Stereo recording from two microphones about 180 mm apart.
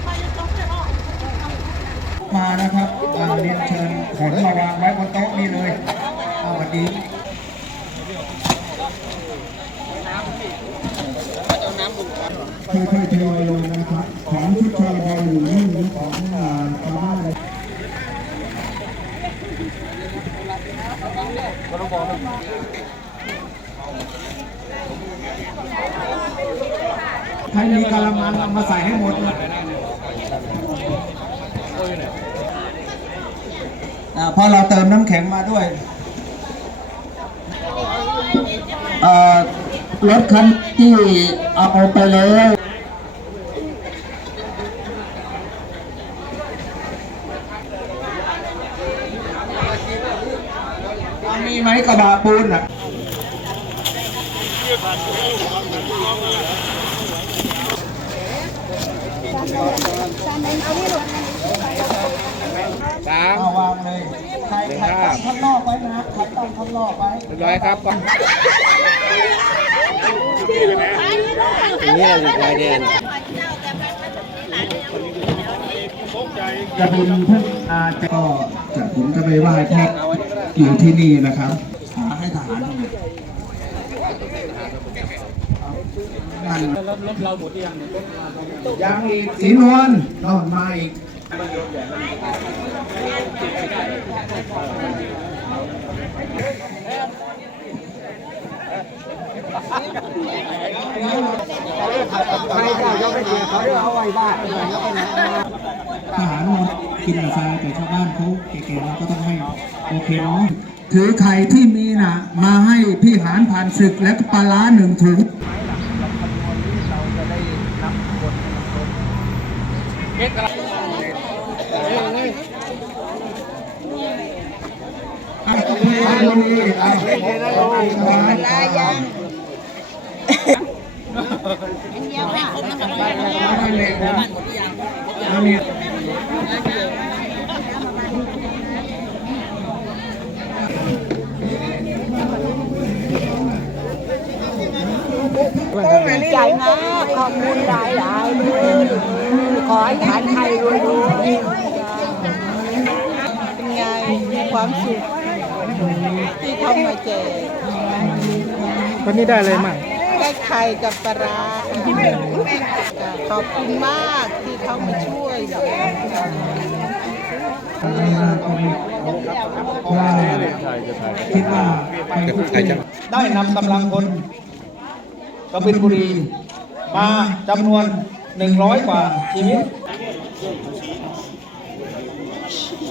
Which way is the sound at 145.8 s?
70° right (ahead or behind).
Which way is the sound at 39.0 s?
50° right (ahead or behind).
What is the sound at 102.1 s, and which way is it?
Speech, 20° right (ahead or behind).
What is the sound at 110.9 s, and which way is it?
Music, 60° right (ahead or behind).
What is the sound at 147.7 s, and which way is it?
Speech, 10° right (ahead or behind).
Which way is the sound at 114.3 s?
60° right (ahead or behind).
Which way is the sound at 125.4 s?
65° right (ahead or behind).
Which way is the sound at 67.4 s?
60° right (ahead or behind).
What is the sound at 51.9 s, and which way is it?
Speech, 70° right (ahead or behind).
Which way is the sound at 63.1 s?
60° right (ahead or behind).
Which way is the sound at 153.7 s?
15° right (ahead or behind).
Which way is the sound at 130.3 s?
40° right (ahead or behind).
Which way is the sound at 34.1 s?
80° right.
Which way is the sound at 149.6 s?
15° right (ahead or behind).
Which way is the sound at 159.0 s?
10° right (ahead or behind).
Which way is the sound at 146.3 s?
15° right (ahead or behind).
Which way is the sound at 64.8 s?
55° right (ahead or behind).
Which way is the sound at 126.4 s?
65° right (ahead or behind).